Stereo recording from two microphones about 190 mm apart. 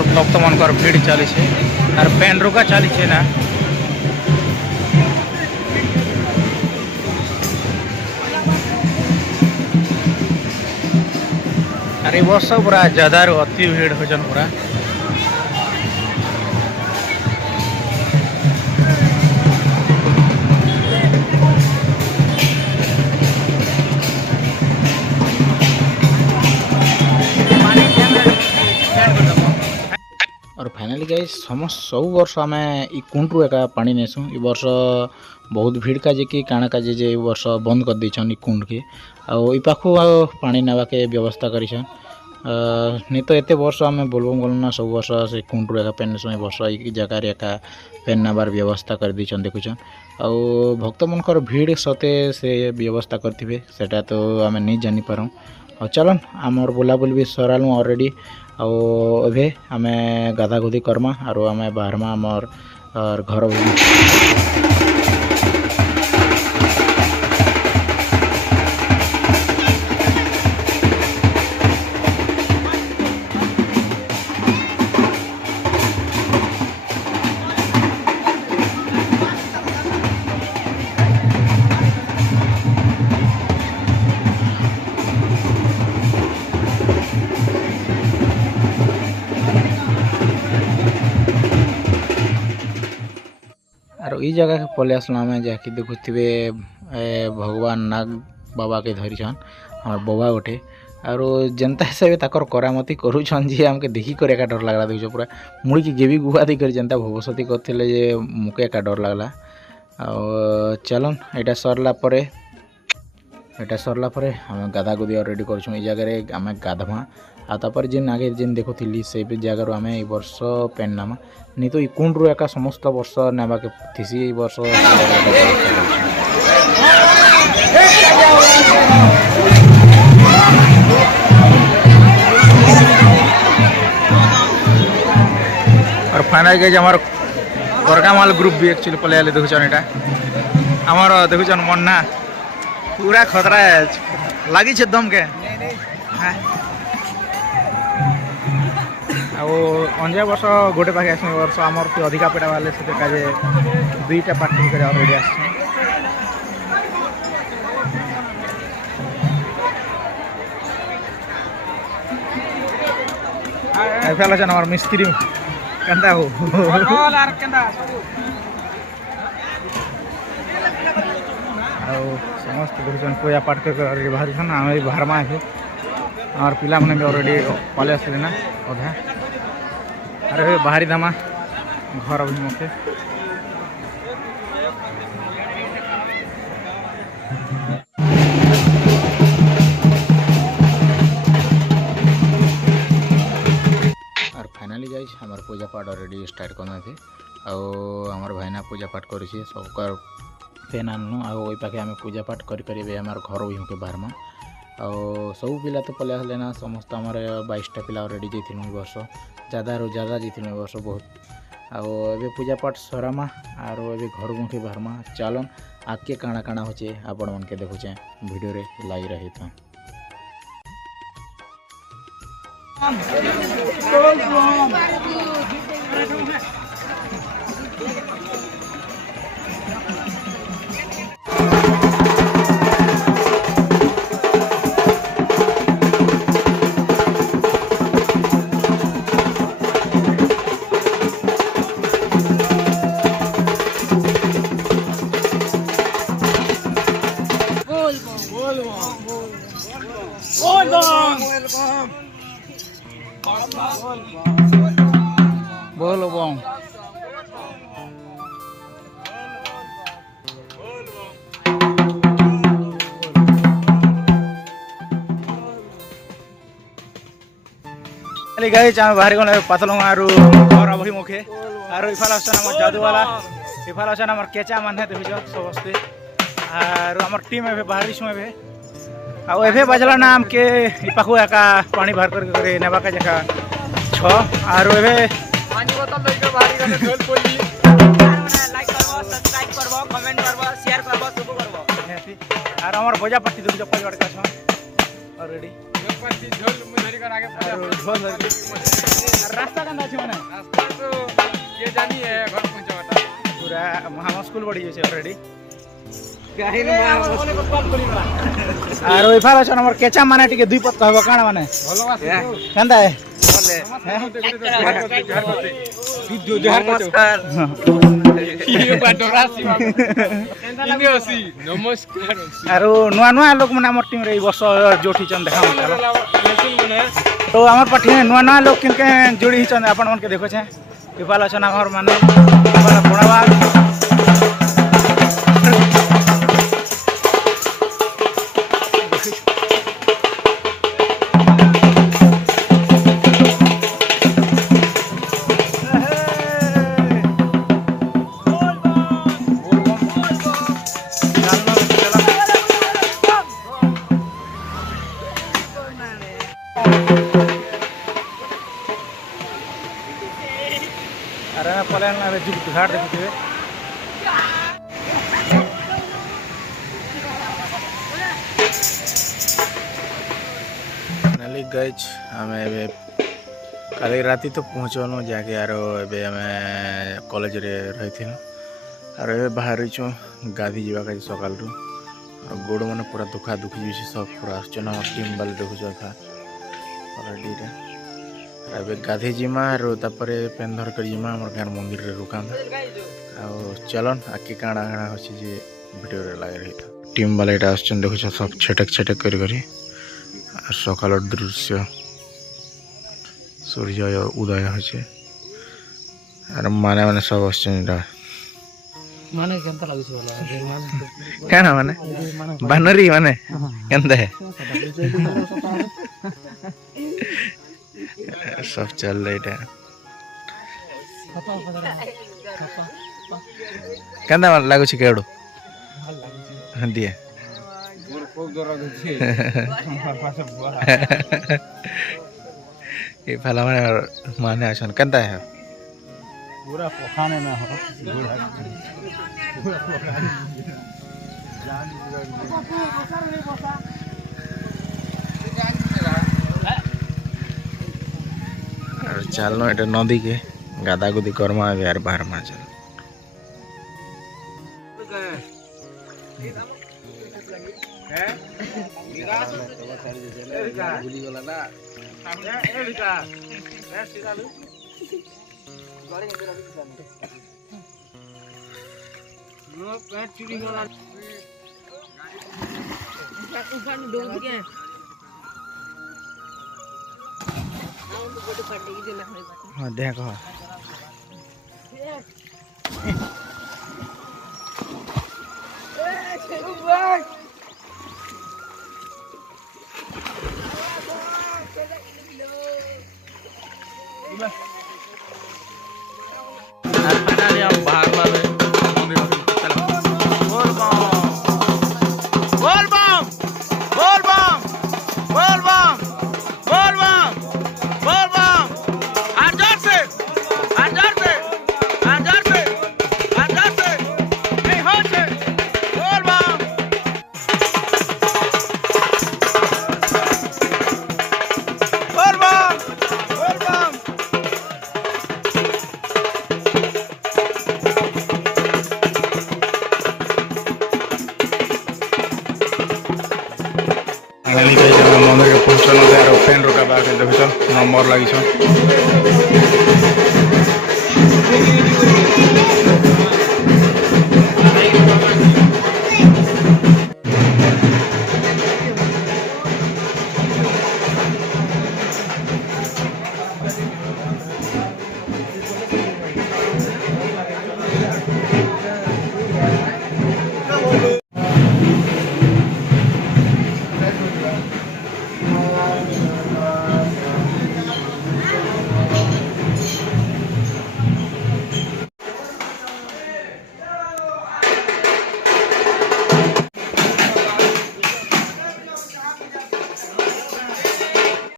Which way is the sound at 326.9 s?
15° left (ahead or behind).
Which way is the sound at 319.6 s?
Centre (ahead or behind).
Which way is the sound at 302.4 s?
20° left (ahead or behind).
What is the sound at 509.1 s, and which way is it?
Music, 5° right (ahead or behind).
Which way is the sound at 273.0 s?
5° right (ahead or behind).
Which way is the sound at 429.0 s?
5° right (ahead or behind).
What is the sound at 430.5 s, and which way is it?
Speech, 5° right (ahead or behind).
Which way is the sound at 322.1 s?
Centre (ahead or behind).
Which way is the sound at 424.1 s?
Centre (ahead or behind).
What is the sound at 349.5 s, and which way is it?
Music, 15° left (ahead or behind).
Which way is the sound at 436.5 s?
35° right (ahead or behind).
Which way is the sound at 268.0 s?
Centre (ahead or behind).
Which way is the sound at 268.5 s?
Centre (ahead or behind).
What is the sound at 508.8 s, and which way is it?
Music, 20° right (ahead or behind).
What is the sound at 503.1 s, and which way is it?
Music, 35° right (ahead or behind).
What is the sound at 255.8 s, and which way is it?
Speech, centre (ahead or behind).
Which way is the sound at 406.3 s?
5° right (ahead or behind).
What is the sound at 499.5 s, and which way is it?
Music, 35° right (ahead or behind).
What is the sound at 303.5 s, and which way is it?
Speech, 5° left (ahead or behind).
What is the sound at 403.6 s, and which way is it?
Speech, 5° right (ahead or behind).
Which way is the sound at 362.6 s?
10° left (ahead or behind).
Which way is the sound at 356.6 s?
5° left (ahead or behind).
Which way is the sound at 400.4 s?
35° left (ahead or behind).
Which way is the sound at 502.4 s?
5° right (ahead or behind).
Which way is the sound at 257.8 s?
Centre (ahead or behind).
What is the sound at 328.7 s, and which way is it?
Speech, centre (ahead or behind).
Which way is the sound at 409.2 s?
45° right (ahead or behind).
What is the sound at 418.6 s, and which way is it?
Speech, 5° right (ahead or behind).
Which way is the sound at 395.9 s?
5° left (ahead or behind).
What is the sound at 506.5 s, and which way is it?
Music, 10° right (ahead or behind).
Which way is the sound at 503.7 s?
15° right (ahead or behind).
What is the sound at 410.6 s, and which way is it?
Speech, 10° right (ahead or behind).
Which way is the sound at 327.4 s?
5° left (ahead or behind).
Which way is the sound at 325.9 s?
20° left (ahead or behind).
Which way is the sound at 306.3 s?
55° right (ahead or behind).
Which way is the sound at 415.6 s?
Centre (ahead or behind).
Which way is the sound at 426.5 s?
5° right (ahead or behind).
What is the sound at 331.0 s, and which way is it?
Music, 5° left (ahead or behind).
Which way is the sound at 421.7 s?
20° right (ahead or behind).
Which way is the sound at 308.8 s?
15° left (ahead or behind).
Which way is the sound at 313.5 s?
10° left (ahead or behind).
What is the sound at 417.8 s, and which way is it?
Speech, 5° right (ahead or behind).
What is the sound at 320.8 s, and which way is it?
Speech, 35° right (ahead or behind).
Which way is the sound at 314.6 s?
5° right (ahead or behind).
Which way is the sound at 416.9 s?
5° right (ahead or behind).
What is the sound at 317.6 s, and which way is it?
Speech, 40° right (ahead or behind).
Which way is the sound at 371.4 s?
Centre (ahead or behind).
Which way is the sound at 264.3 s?
Centre (ahead or behind).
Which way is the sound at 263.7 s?
35° left (ahead or behind).